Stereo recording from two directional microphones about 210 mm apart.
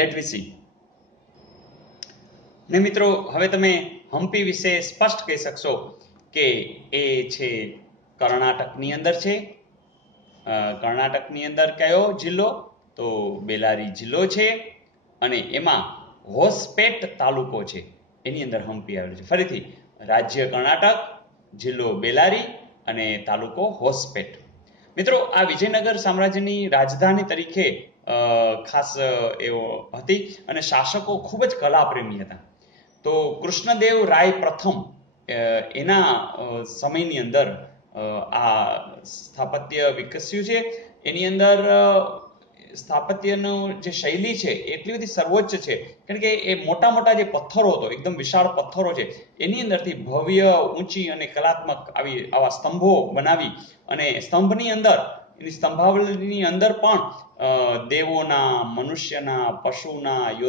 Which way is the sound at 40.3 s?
55° left (ahead or behind).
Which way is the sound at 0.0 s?
35° left (ahead or behind).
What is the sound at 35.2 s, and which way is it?
Speech, 55° left (ahead or behind).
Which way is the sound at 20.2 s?
55° left (ahead or behind).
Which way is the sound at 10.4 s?
55° left (ahead or behind).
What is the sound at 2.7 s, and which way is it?
Speech, 55° left (ahead or behind).